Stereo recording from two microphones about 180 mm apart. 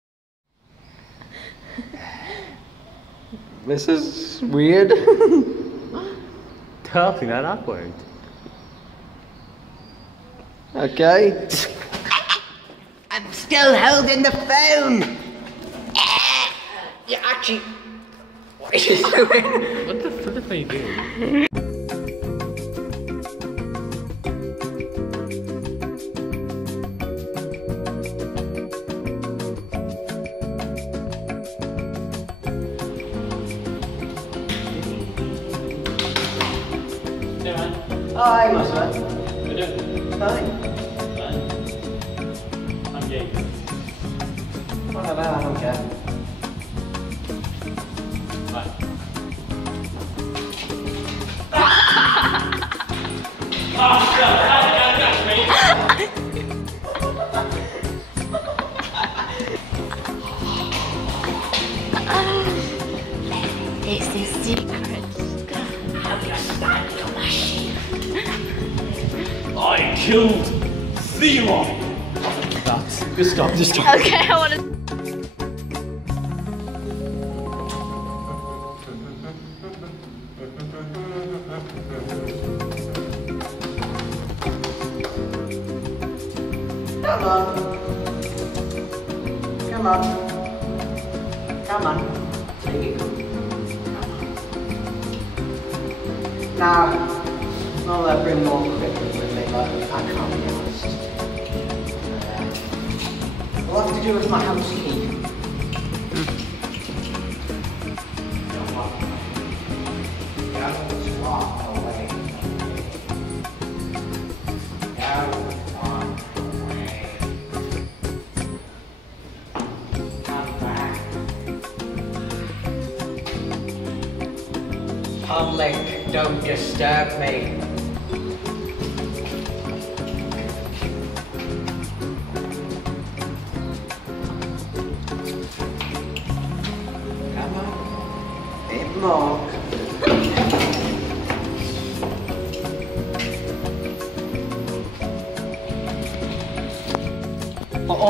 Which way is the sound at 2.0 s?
15° left (ahead or behind).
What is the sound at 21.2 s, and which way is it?
Music, 5° right (ahead or behind).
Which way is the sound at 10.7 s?
5° right (ahead or behind).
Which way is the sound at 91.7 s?
Centre (ahead or behind).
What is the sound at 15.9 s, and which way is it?
Goat, centre (ahead or behind).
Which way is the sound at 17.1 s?
40° right (ahead or behind).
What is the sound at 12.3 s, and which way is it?
Dog, centre (ahead or behind).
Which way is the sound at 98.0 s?
5° left (ahead or behind).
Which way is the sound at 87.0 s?
Centre (ahead or behind).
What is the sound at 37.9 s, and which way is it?
Music, centre (ahead or behind).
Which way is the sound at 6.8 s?
15° left (ahead or behind).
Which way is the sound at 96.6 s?
Centre (ahead or behind).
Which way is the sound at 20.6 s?
5° left (ahead or behind).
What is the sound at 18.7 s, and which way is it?
Speech, 30° right (ahead or behind).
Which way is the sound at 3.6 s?
Centre (ahead or behind).